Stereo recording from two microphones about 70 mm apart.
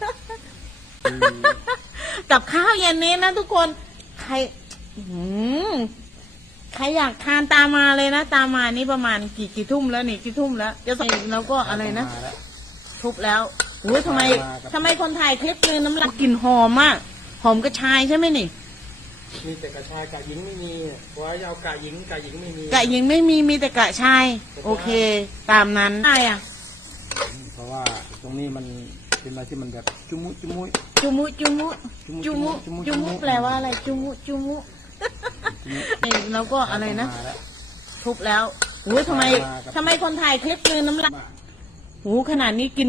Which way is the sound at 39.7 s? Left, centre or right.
Left.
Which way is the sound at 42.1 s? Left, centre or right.
Left.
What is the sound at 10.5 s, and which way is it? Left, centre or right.
Speech, left.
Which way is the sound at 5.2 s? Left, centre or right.
Centre.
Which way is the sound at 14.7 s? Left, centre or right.
Left.